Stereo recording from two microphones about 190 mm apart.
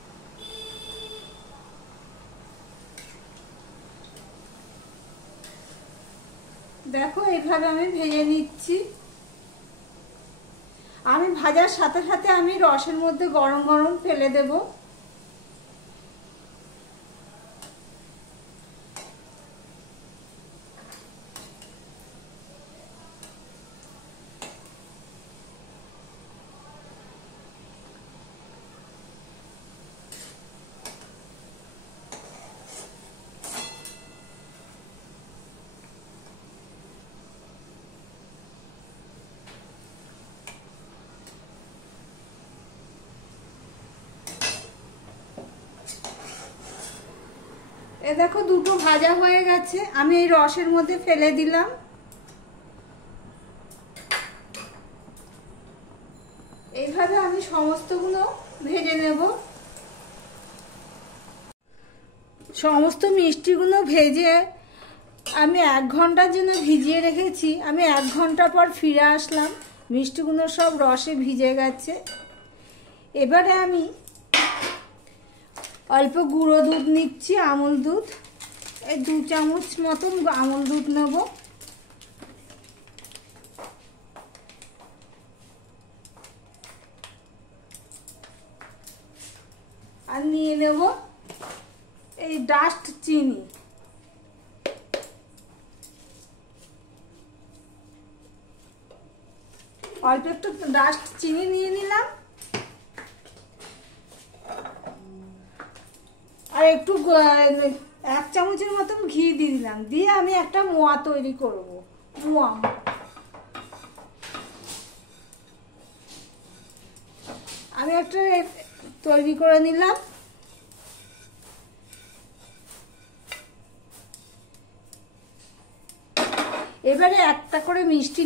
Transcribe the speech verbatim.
দেখো এইভাবে আমি ভেজে নিচ্ছি। আমি ভাজার সাথে সাথে আমি রসের মধ্যে গরম গরম ফেলে দেব। এ দেখো দুটো ভাজা হয়ে গেছে, আমি এই রসের মধ্যে ফেলে দিলাম। এইভাবে আমি সমস্তগুলো ভেজে নেব। সমস্ত মিষ্টিগুলো ভেজে আমি এক ঘন্টার জন্য ভিজিয়ে রেখেছি। আমি এক ঘন্টা পর ফিরে আসলাম, মিষ্টিগুলো সব রসে ভিজে গেছে। এবারে আমি অল্প গুঁড়ো দুধ নিচ্ছি, আমুল দুধ। এই দু চামচ মতন আমুল দুধ নেব। আর নিয়ে নেব এই ডাস্ট চিনি। অল্প একটু ডাস্ট চিনি নিয়ে নিলাম। আর একটু এক চামচের মতন ঘি দিয়ে দিলাম, দিয়ে আমি একটা মোয়া তৈরি করব। মোয়া আমি একটা তৈরি করে নিলাম। এবারে একটা করে মিষ্টি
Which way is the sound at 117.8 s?
65° left (ahead or behind).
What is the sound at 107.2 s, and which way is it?
A woman's voice, 70° left (ahead or behind).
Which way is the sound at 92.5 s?
70° left (ahead or behind).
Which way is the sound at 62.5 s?
50° left (ahead or behind).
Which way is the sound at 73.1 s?
65° left (ahead or behind).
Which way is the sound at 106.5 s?
45° left (ahead or behind).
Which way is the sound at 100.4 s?
70° left (ahead or behind).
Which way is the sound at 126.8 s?
70° left (ahead or behind).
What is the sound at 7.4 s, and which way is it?
A woman's voice, 65° left (ahead or behind).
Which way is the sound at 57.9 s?
70° left (ahead or behind).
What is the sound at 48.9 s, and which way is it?
A woman's voice, 55° left (ahead or behind).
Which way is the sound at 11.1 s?
65° left (ahead or behind).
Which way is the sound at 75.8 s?
65° left (ahead or behind).